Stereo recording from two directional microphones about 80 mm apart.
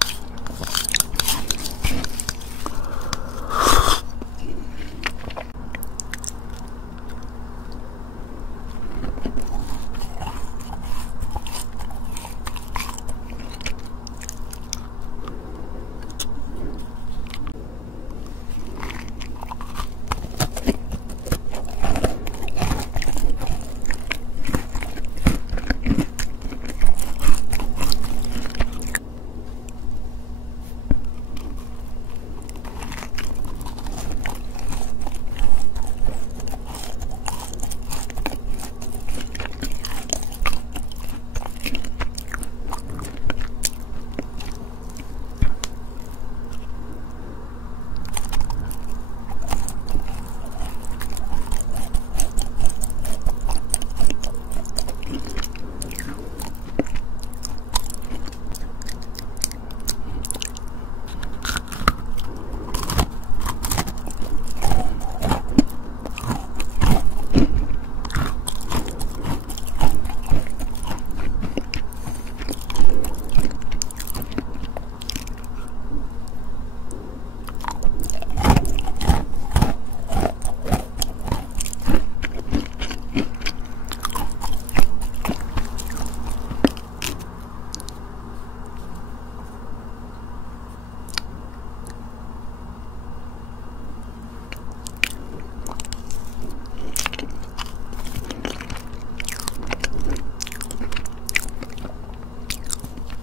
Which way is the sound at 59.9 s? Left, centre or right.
Right.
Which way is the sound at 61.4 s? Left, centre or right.
Right.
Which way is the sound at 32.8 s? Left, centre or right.
Centre.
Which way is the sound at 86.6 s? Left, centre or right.
Centre.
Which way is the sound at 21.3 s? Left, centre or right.
Right.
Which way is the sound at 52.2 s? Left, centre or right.
Right.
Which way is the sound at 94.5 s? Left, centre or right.
Centre.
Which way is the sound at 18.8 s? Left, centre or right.
Centre.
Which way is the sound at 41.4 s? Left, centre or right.
Right.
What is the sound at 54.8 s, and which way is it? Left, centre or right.
Biting, right.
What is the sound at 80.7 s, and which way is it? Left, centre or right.
Biting, right.